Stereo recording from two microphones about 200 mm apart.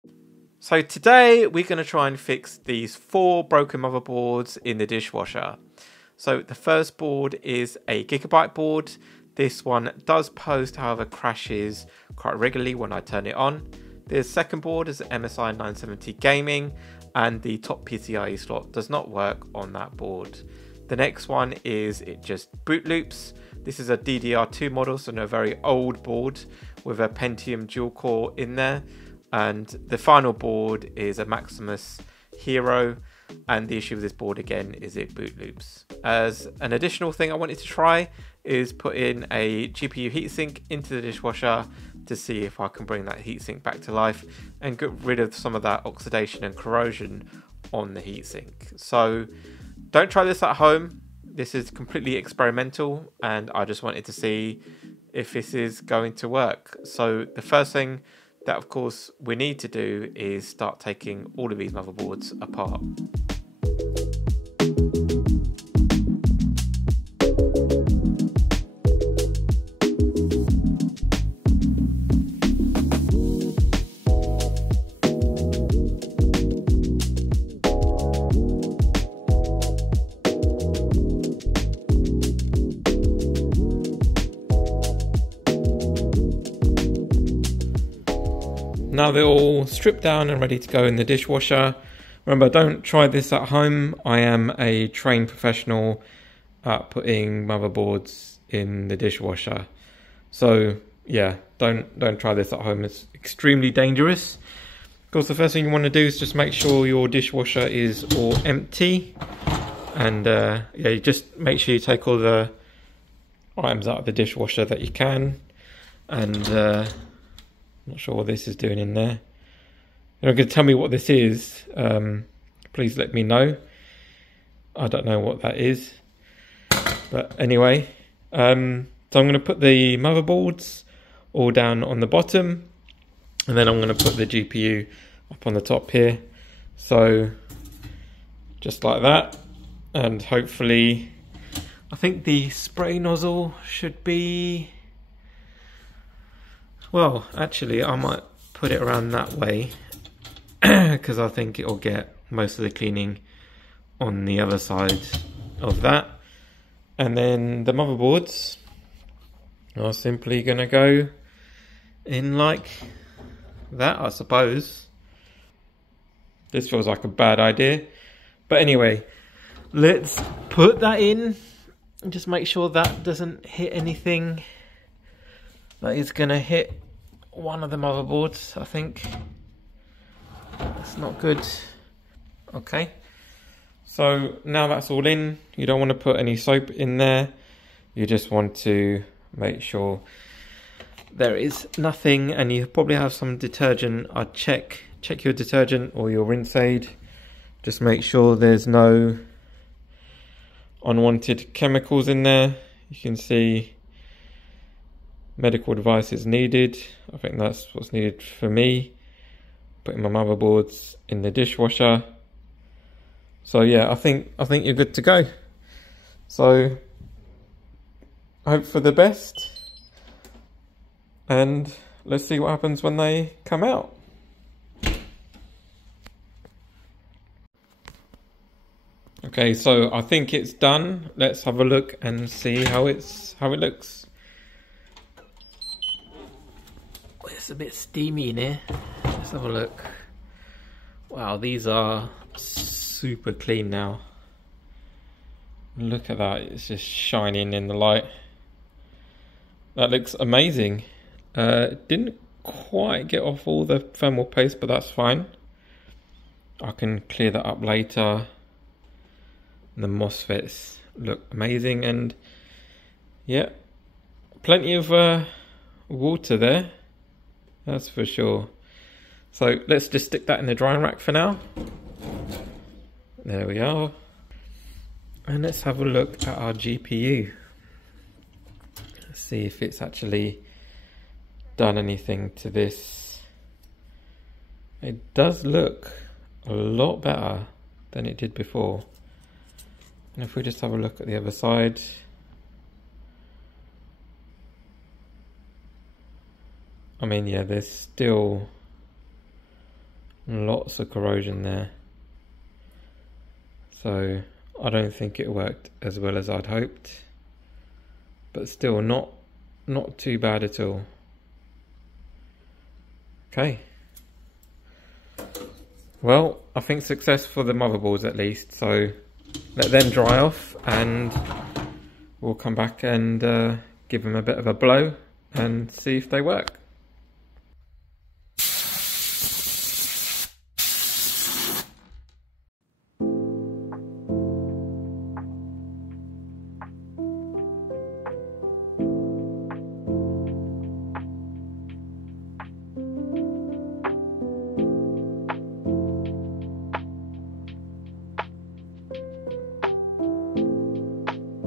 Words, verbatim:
So today we're going to try and fix these four broken motherboards in the dishwasher. So the first board is a Gigabyte board. This one does post, however crashes quite regularly when I turn it on. The second board is M S I nine seventy Gaming, and the top P C I E slot does not work on that board. The next one is it just boot loops. This is a D D R two model, so a very old board with a Pentium dual core in there. And the final board is a Maximus Hero, and the issue with this board again is it boot loops. As an additional thing I wanted to try is put in a G P U heatsink into the dishwasher to see if I can bring that heatsink back to life and get rid of some of that oxidation and corrosion on the heatsink. So don't try this at home. This is completely experimental, and I just wanted to see if this is going to work. So the first thing that of course we need to do is start taking all of these motherboards apart. Now they're all stripped down and ready to go in the dishwasher. Remember, don't try this at home. I am a trained professional at putting motherboards in the dishwasher. So yeah, don't don't try this at home. It's extremely dangerous. Of course, the first thing you want to do is just make sure your dishwasher is all empty. And uh, yeah, you just make sure you take all the items out of the dishwasher that you can. And uh, not sure what this is doing in there. You're not going to tell me what this is. Um, please let me know. I don't know what that is. But anyway, um, so I'm going to put the motherboards all down on the bottom, and then I'm going to put the G P U up on the top here. So just like that, and hopefully, I think the spray nozzle should be. Well, actually, I might put it around that way because I think it'll get most of the cleaning on the other side of that. And then the motherboards are simply going to go in like that, I suppose. This feels like a bad idea. But anyway, let's put that in and just make sure that doesn't hit anything. That is going to hit one of the motherboards, I think. That's not good. Okay. So now that's all in, you don't want to put any soap in there. You just want to make sure there is nothing, and you probably have some detergent. I'd check check your detergent or your rinse aid. Just make sure there's no unwanted chemicals in there. You can see medical device is needed. I think that's what's needed for me. Putting my motherboards in the dishwasher. So yeah, I think I think you're good to go. So hope for the best, and let's see what happens when they come out. Okay, so I think it's done. Let's have a look and see how it's how it looks. Well, it's a bit steamy in here. Let's have a look. Wow, these are super clean now. Look at that, it's just shining in the light. That looks amazing. Uh, didn't quite get off all the thermal paste, but that's fine. I can clear that up later. The MOSFETs look amazing, and yeah, plenty of uh, water there, that's for sure. So let's just stick that in the drying rack for now. There we are. And let's have a look at our G P U. Let's see if it's actually done anything to this. It does look a lot better than it did before. And if we just have a look at the other side, I mean, yeah, there's still lots of corrosion there. So I don't think it worked as well as I'd hoped, but still not not too bad at all. Okay. Well, I think success for the motherboards at least, so let them dry off and we'll come back and uh, give them a bit of a blow and see if they work.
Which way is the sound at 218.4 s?
20° left (ahead or behind).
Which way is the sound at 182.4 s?
10° left (ahead or behind).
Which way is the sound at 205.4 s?
5° left (ahead or behind).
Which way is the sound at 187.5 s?
5° left (ahead or behind).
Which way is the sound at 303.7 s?
10° left (ahead or behind).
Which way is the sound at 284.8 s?
10° left (ahead or behind).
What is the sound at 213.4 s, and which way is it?
Speech, 10° left (ahead or behind).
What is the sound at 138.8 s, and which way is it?
Speech, 5° left (ahead or behind).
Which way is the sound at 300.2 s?
10° left (ahead or behind).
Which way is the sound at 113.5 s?
5° left (ahead or behind).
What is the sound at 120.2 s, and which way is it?
Speech, centre (ahead or behind).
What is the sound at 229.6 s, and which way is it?
Speech, 5° left (ahead or behind).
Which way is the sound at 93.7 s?
Centre (ahead or behind).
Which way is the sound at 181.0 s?
20° left (ahead or behind).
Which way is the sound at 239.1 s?
10° left (ahead or behind).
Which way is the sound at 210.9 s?
10° left (ahead or behind).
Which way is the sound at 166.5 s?
10° left (ahead or behind).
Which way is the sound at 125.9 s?
5° left (ahead or behind).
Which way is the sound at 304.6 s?
10° left (ahead or behind).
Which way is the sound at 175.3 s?
10° left (ahead or behind).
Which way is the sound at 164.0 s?
5° left (ahead or behind).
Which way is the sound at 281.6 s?
5° left (ahead or behind).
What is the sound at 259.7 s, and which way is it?
Speech, 5° left (ahead or behind).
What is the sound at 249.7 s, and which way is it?
A man's voice, 5° left (ahead or behind).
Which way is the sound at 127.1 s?
5° left (ahead or behind).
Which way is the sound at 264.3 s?
5° left (ahead or behind).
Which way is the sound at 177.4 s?
5° left (ahead or behind).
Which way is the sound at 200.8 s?
Centre (ahead or behind).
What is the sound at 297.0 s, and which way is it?
Speech, 10° left (ahead or behind).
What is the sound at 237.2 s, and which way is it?
Speech, 10° left (ahead or behind).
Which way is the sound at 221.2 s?
10° left (ahead or behind).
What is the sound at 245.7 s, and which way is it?
Speech, 5° left (ahead or behind).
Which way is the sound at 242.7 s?
5° left (ahead or behind).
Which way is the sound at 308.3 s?
10° left (ahead or behind).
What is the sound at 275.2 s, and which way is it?
Speech, 10° left (ahead or behind).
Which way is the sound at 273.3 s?
10° left (ahead or behind).